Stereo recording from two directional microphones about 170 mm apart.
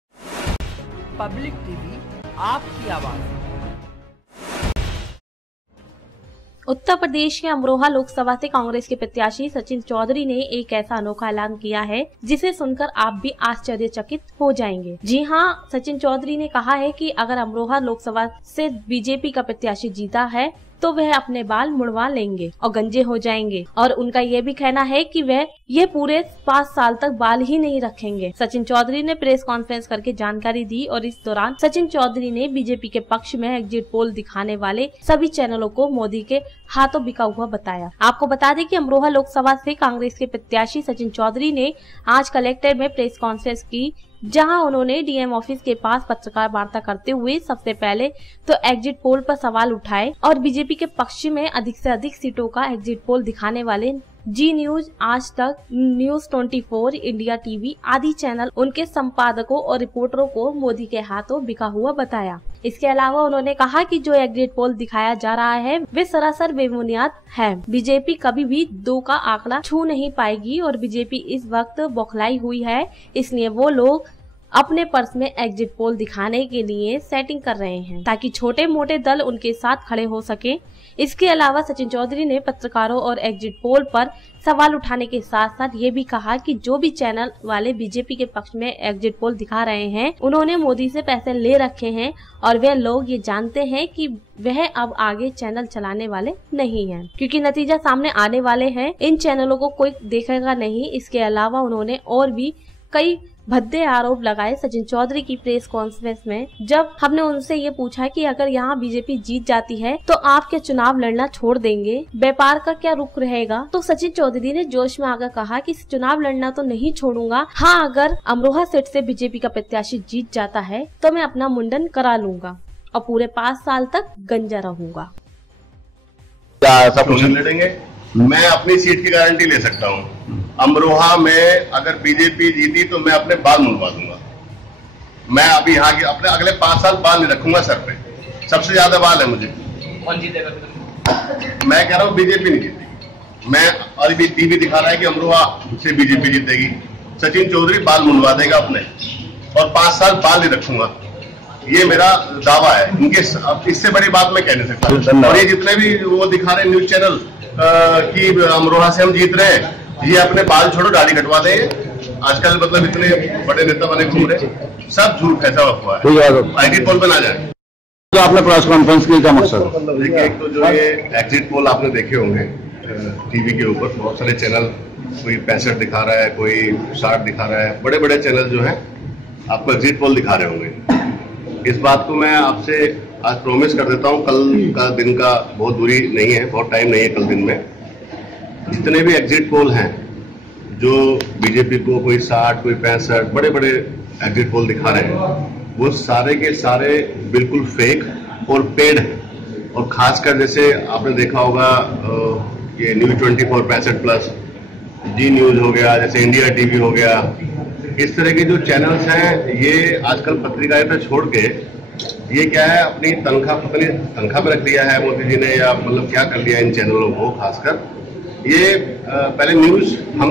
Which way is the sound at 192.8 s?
20° left (ahead or behind).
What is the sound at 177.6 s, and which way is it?
A man's voice, 10° left (ahead or behind).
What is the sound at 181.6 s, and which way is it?
A man's voice, 10° left (ahead or behind).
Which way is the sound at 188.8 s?
10° left (ahead or behind).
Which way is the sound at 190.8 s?
15° left (ahead or behind).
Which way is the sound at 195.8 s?
10° left (ahead or behind).